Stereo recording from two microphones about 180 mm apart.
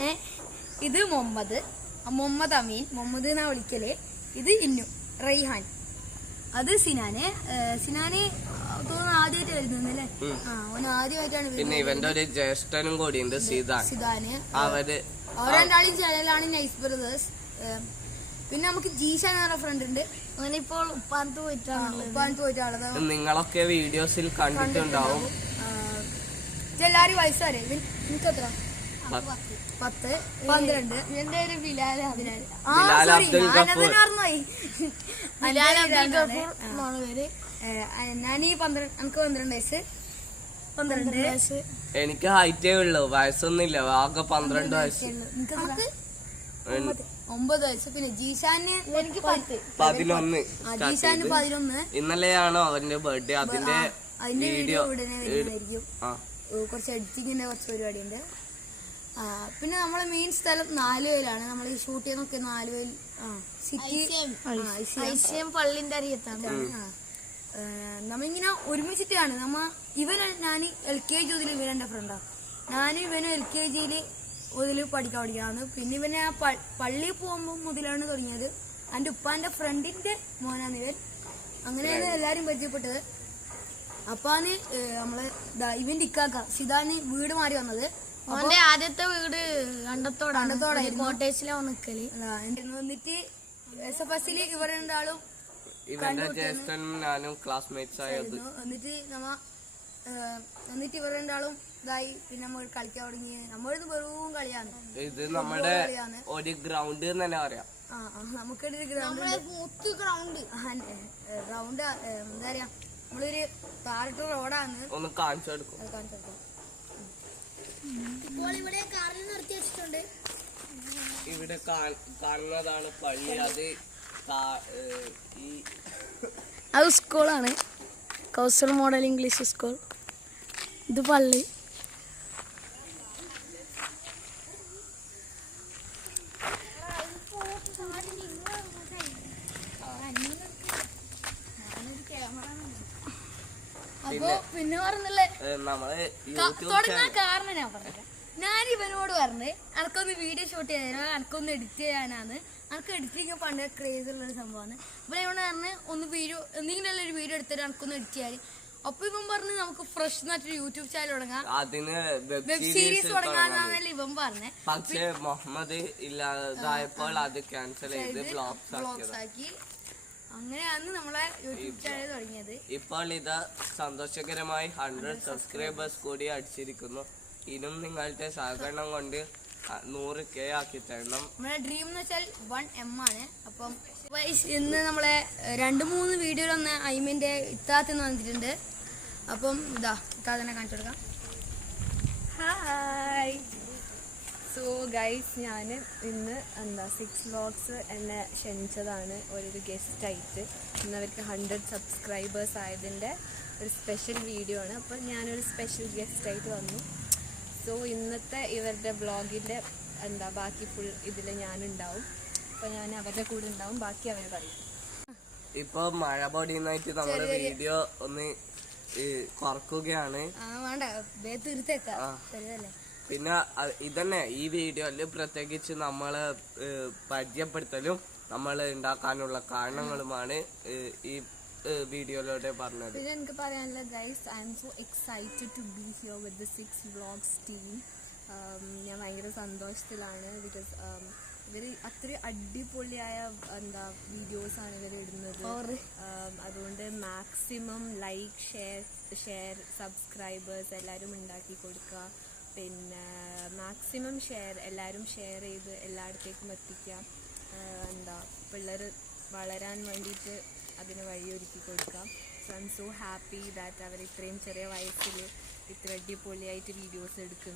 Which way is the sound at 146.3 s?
Centre (ahead or behind).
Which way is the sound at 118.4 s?
60° left (ahead or behind).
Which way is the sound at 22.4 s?
15° left (ahead or behind).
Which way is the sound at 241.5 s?
15° left (ahead or behind).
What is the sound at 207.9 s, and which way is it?
Speech, centre (ahead or behind).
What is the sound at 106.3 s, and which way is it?
Speech, 10° right (ahead or behind).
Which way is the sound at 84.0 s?
10° left (ahead or behind).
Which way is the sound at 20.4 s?
5° left (ahead or behind).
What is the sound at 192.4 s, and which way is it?
Speech, 10° left (ahead or behind).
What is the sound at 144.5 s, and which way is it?
Speech, 5° left (ahead or behind).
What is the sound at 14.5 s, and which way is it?
Speech, centre (ahead or behind).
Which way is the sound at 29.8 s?
15° left (ahead or behind).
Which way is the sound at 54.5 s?
10° right (ahead or behind).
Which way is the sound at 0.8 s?
5° left (ahead or behind).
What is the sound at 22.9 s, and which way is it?
Speech, 10° right (ahead or behind).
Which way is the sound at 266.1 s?
5° left (ahead or behind).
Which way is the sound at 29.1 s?
10° right (ahead or behind).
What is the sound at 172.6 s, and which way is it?
Speech, centre (ahead or behind).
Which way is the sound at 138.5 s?
5° left (ahead or behind).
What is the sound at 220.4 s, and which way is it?
Speech, centre (ahead or behind).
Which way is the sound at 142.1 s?
20° left (ahead or behind).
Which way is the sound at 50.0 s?
5° right (ahead or behind).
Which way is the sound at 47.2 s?
20° left (ahead or behind).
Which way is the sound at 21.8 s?
15° left (ahead or behind).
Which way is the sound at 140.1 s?
5° right (ahead or behind).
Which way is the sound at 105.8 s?
15° left (ahead or behind).